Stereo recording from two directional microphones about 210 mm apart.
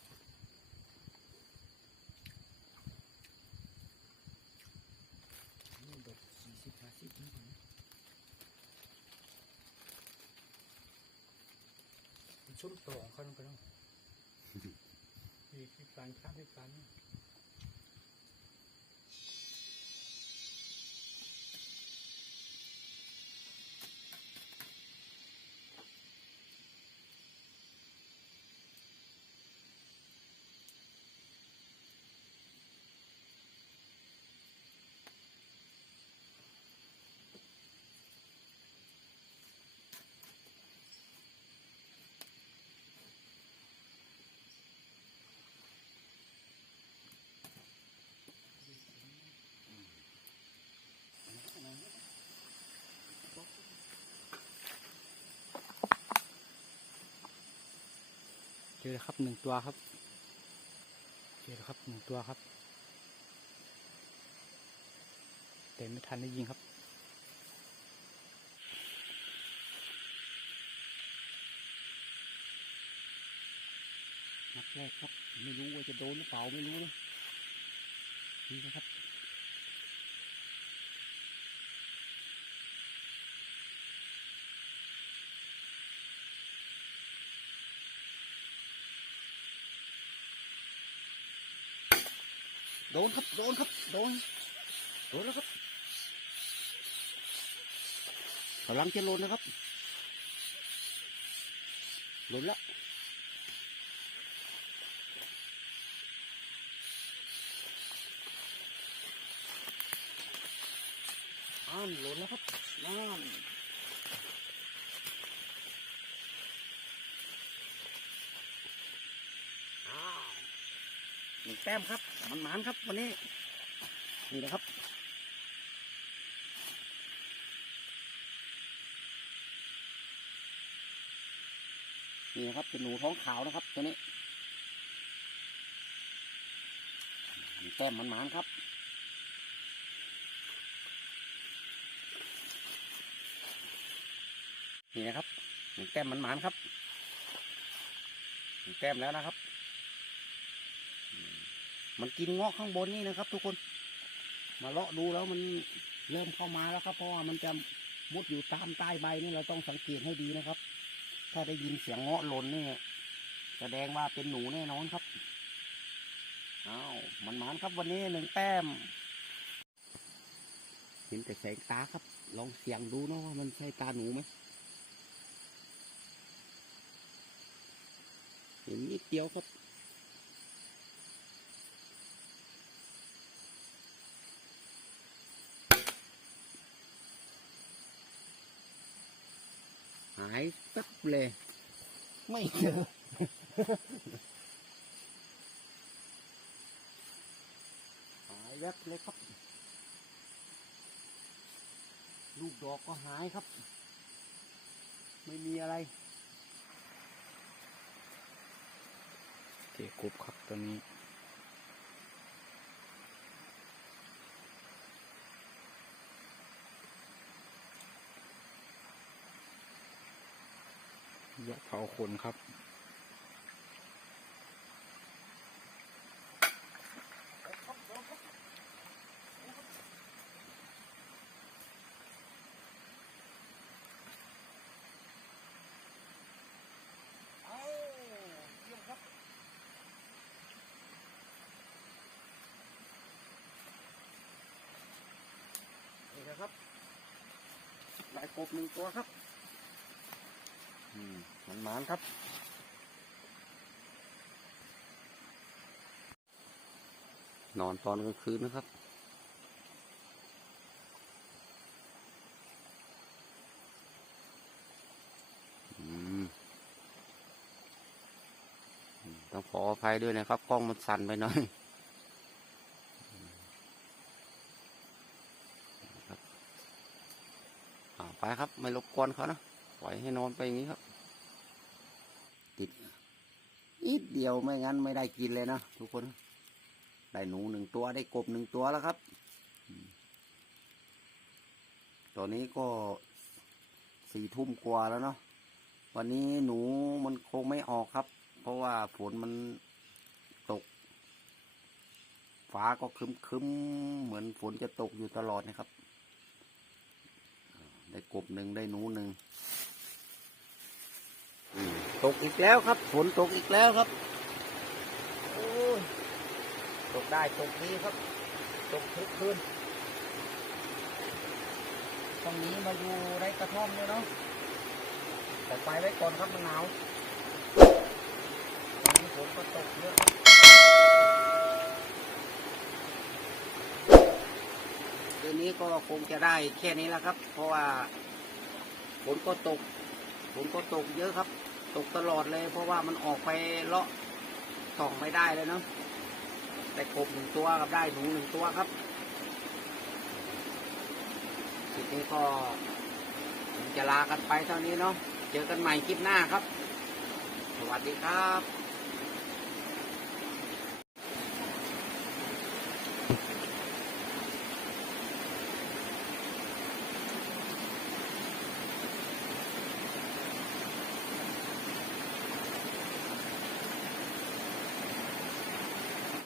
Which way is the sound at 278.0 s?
Centre (ahead or behind).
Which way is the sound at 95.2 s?
50° left (ahead or behind).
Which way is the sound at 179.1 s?
40° right (ahead or behind).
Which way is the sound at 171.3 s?
40° right (ahead or behind).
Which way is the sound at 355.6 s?
Centre (ahead or behind).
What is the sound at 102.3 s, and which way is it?
Speech, 40° left (ahead or behind).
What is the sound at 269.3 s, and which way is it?
A man's voice, centre (ahead or behind).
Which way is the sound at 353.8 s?
Centre (ahead or behind).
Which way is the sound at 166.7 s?
5° left (ahead or behind).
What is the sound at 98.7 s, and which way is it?
Speech, 40° left (ahead or behind).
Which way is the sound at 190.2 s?
55° right (ahead or behind).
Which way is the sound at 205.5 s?
5° left (ahead or behind).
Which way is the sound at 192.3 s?
25° right (ahead or behind).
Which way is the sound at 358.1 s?
Centre (ahead or behind).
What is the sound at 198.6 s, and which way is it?
Speech, 15° left (ahead or behind).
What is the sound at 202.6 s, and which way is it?
Speech, 25° left (ahead or behind).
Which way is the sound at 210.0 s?
5° left (ahead or behind).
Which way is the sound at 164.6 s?
5° left (ahead or behind).